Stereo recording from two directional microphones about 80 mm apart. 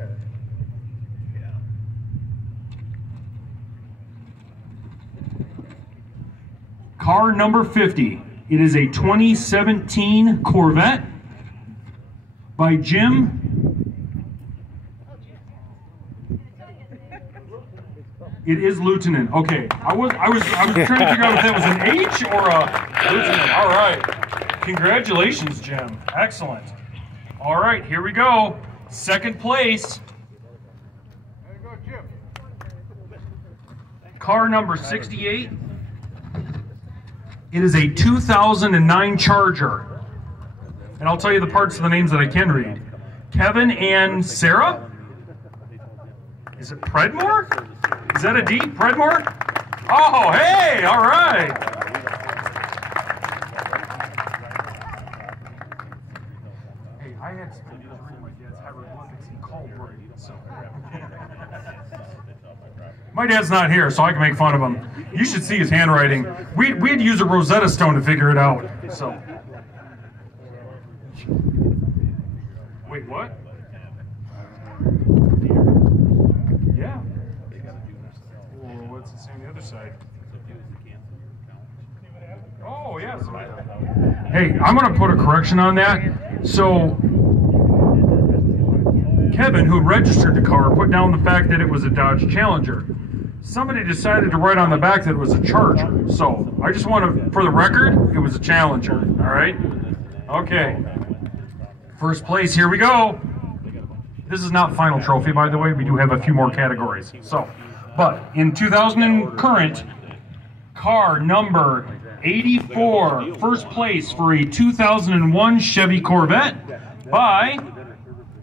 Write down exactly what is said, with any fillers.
Car number fifty. It is a twenty seventeen Corvette by Jim It is Lieutenant. Okay, I was I was I was trying to figure out if that was an H or a Lieutenant. All right, congratulations, Jim. Excellent. All right, here we go. Second place. There you go, Jim. Car number sixty-eight. It is a two thousand nine Charger, and I'll tell you the parts of the names that I can read. Kevin and Sarah. Is it Predmore? Is that a D? Predmore? Oh, hey, all right. Hey, I had to read my dad's hieroglyphics. He called right, so. My dad's not here, so I can make fun of him. You should see his handwriting. We we'd use a Rosetta Stone to figure it out. So. Wait, what? Yeah. Well, what's it say on the other side? Oh, yeah. Hey, I'm going to put a correction on that. So, Kevin, who registered the car, put down the fact that it was a Dodge Challenger. Somebody decided to write on the back that it was a Charger. So, I just want to, for the record, it was a Challenger. All right? Okay. First place, here we go. This is not final trophy, by the way. We do have a few more categories. So, but in two thousand current, car number eighty-four, first place for a two thousand one Chevy Corvette by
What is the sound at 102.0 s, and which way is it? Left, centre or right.
Speech, centre.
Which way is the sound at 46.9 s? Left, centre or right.
Centre.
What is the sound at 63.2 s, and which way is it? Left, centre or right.
A man's voice, centre.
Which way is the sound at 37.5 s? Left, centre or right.
Centre.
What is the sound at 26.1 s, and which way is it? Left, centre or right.
Speech, left.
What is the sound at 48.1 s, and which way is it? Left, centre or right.
A man's voice, centre.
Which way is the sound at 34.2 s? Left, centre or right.
Centre.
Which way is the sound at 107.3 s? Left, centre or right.
Centre.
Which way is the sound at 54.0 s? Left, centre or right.
Right.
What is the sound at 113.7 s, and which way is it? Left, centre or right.
A man's voice, centre.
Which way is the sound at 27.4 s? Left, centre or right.
Centre.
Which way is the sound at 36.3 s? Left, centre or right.
Centre.